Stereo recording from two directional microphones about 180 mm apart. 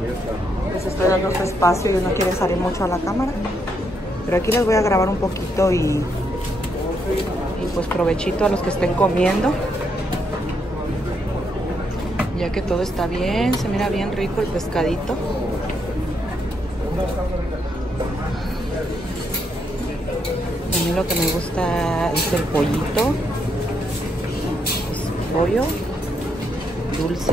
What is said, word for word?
Pues estoy dando su espacio y no quiere salir mucho a la cámara. Pero aquí les voy a grabar un poquito y, y pues provechito a los que estén comiendo. Ya que todo está bien, se mira bien rico el pescadito. A mí lo que me gusta es el pollito. Es pollo dulce.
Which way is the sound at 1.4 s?
15° left (ahead or behind).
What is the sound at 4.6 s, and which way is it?
A woman's voice, 15° left (ahead or behind).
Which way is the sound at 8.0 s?
5° left (ahead or behind).